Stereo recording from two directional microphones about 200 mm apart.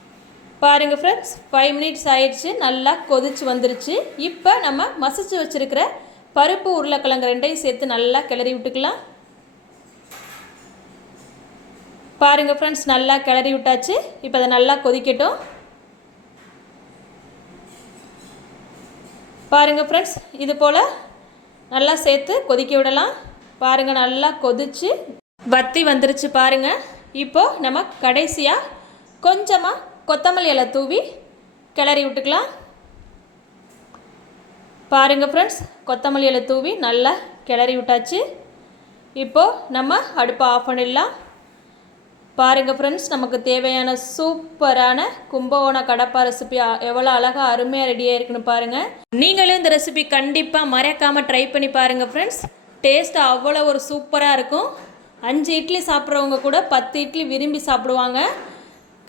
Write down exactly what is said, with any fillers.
பாருங்கள் friends, five minutes ஆயிடுச்சு, நல்லா கொதிச்சு வந்துருச்சு. இப்போ நம்ம மசிச்சு வச்சுருக்கிற பருப்பு உருளைக்கிழங்கு ரெண்டையும் சேர்த்து நல்லா கிளறி விட்டுக்கலாம். பாருங்கள் ஃப்ரெண்ட்ஸ், நல்லா கிளறி விட்டாச்சு. இப்போ அதை நல்லா கொதிக்கட்டும். பாருங்கள் ஃப்ரெண்ட்ஸ், இது போல் நல்லா சேர்த்து கொதிக்க விடலாம். பாருங்கள், நல்லா கொதிச்சு வத்தி வந்துருச்சு பாருங்கள். இப்போது நம்ம கடைசியாக கொஞ்சமாக கொத்தமல்லி இலை தூவி கிளறி விட்டுக்கலாம். பாருங்கள் ஃப்ரெண்ட்ஸ், கொத்தமல்லி இலை தூவி நல்லா கிளறி விட்டாச்சு. இப்போது நம்ம அடுப்பை ஆஃப் பண்ணிடலாம். பாருங்கள் ஃப்ரெண்ட்ஸ், நமக்கு தேவையான சூப்பரான கும்பகோணம் கடப்பா ரெசிபி எவ்வளோ அழகாக அருமையாக ரெடியாக இருக்குன்னு பாருங்கள். நீங்களும் இந்த ரெசிபி கண்டிப்பாக மறக்காமல் ட்ரை பண்ணி பாருங்கள் ஃப்ரெண்ட்ஸ். டேஸ்ட் அவ்வளோ ஒரு சூப்பராக இருக்கும். அஞ்சு இட்லி சாப்பிட்றவங்க கூட பத்து இட்லி விரும்பி சாப்பிடுவாங்க.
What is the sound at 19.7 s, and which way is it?
A woman's voice, 25° left (ahead or behind).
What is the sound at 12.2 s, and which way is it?
A woman's voice, 30° left (ahead or behind).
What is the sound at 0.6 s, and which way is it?
A woman's voice, 30° left (ahead or behind).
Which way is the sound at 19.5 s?
30° left (ahead or behind).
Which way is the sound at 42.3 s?
25° left (ahead or behind).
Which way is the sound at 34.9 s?
25° left (ahead or behind).